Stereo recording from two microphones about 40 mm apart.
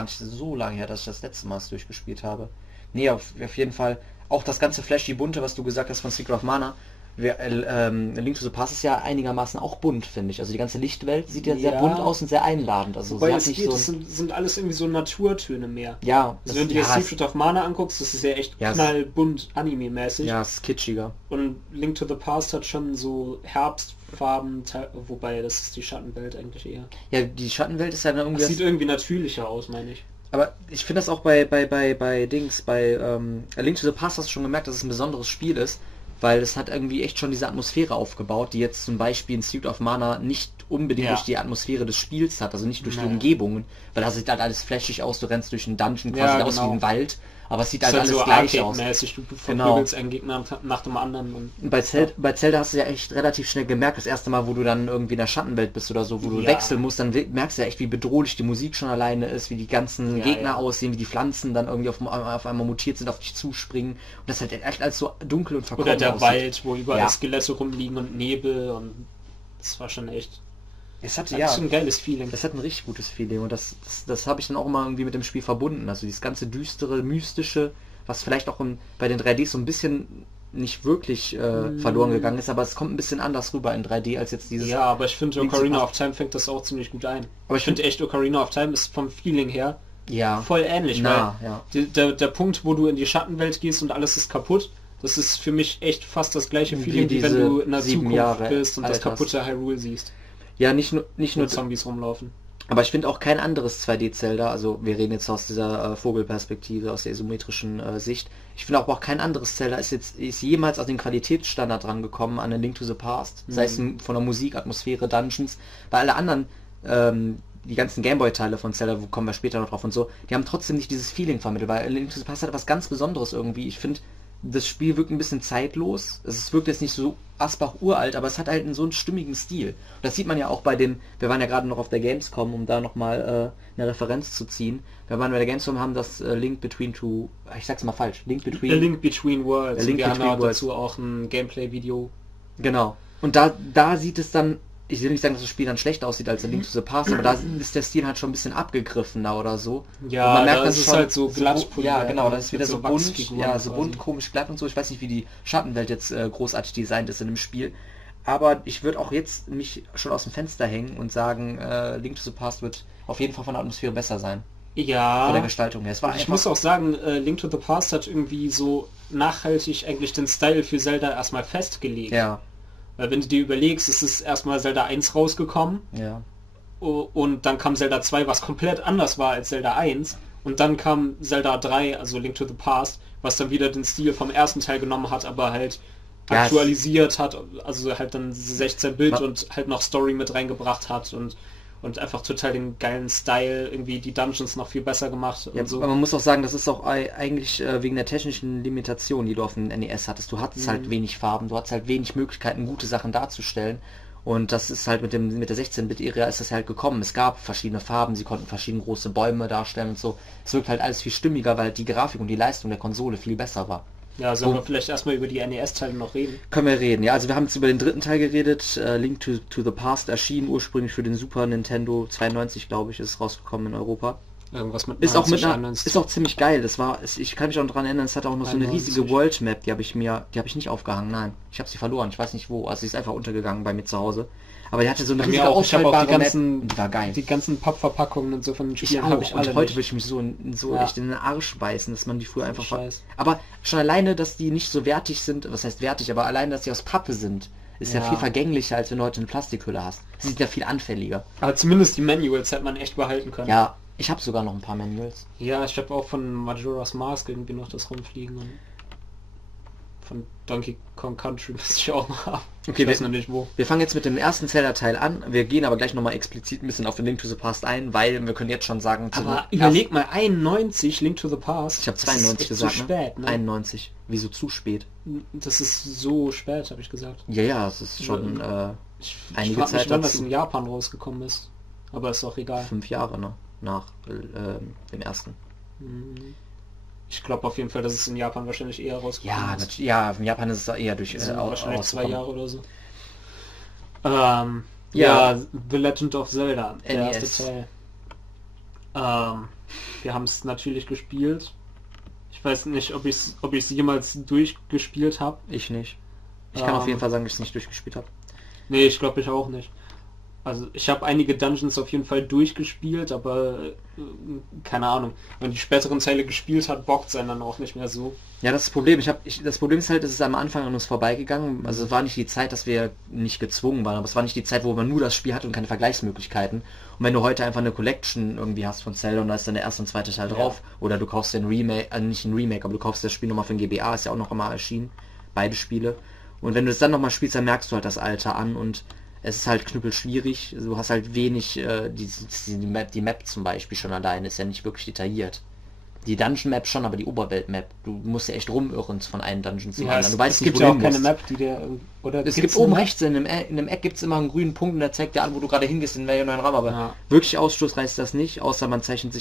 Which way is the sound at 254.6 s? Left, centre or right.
Centre.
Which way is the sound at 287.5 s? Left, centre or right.
Right.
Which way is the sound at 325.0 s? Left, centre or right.
Left.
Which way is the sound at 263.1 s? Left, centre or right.
Centre.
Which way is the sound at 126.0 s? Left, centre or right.
Left.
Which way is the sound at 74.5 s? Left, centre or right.
Centre.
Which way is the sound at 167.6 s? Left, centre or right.
Right.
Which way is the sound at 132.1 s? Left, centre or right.
Left.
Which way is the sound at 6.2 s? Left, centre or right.
Centre.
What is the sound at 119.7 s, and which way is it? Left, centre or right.
Speech, left.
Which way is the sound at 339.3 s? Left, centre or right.
Left.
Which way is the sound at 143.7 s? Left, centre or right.
Centre.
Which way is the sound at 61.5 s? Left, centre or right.
Centre.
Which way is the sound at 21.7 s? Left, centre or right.
Right.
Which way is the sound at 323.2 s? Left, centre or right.
Left.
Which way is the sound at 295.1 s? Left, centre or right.
Right.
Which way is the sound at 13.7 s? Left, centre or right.
Right.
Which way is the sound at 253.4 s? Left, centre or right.
Centre.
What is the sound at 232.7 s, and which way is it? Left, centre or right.
Speech, left.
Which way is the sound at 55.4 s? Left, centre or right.
Centre.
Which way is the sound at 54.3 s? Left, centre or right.
Centre.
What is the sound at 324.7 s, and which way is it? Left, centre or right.
Speech, centre.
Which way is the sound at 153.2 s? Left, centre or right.
Left.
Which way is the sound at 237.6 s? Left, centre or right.
Centre.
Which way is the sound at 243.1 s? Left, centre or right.
Left.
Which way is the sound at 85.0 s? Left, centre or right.
Right.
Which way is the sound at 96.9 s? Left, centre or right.
Centre.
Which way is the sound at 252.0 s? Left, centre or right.
Centre.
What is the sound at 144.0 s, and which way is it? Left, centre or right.
Speech, left.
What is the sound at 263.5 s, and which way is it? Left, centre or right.
Speech, left.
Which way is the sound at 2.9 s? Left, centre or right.
Left.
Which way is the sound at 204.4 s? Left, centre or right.
Left.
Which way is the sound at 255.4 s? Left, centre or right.
Right.